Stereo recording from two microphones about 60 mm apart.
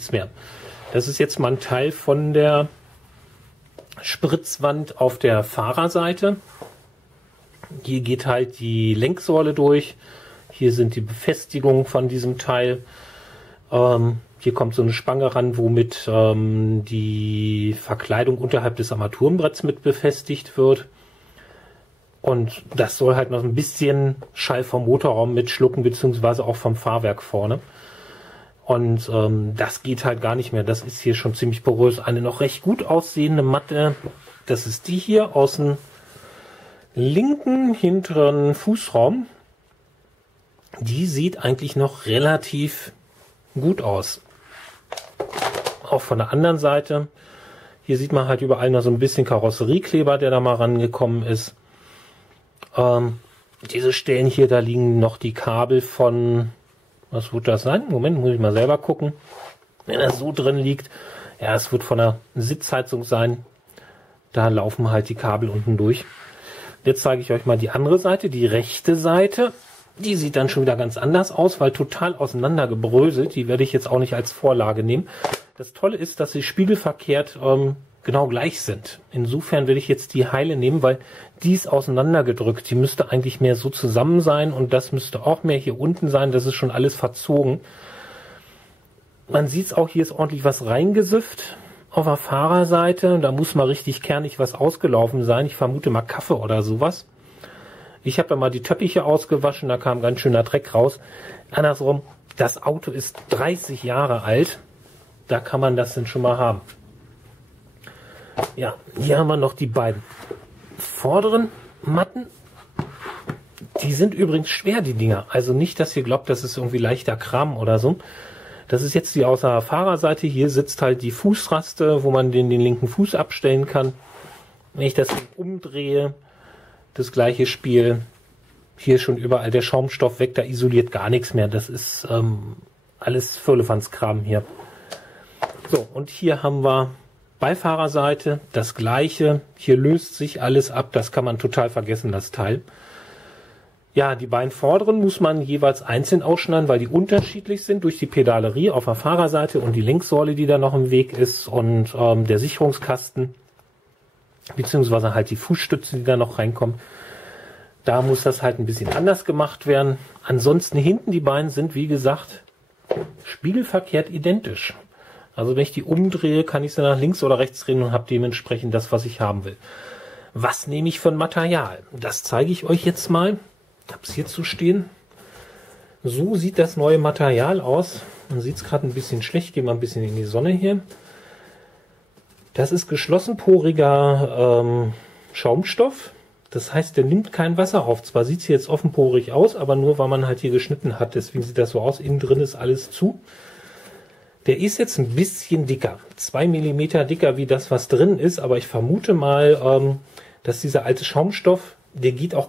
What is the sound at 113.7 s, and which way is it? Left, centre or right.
Speech, right.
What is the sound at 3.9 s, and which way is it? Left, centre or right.
Speech, centre.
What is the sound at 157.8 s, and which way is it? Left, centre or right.
Speech, centre.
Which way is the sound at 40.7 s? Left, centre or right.
Centre.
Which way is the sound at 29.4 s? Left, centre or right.
Centre.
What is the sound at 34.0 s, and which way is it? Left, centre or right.
Speech, centre.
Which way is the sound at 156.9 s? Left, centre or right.
Right.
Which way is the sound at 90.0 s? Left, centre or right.
Right.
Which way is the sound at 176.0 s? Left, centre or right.
Centre.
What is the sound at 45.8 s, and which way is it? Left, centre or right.
Speech, centre.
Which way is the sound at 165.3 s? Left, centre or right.
Right.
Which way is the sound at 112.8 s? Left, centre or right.
Centre.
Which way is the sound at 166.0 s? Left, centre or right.
Centre.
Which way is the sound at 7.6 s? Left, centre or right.
Centre.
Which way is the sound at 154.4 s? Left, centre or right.
Right.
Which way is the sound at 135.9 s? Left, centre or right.
Centre.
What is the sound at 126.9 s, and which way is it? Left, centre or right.
Speech, centre.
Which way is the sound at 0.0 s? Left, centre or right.
Centre.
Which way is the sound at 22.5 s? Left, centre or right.
Centre.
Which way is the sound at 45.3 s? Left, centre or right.
Centre.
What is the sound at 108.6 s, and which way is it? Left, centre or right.
Speech, right.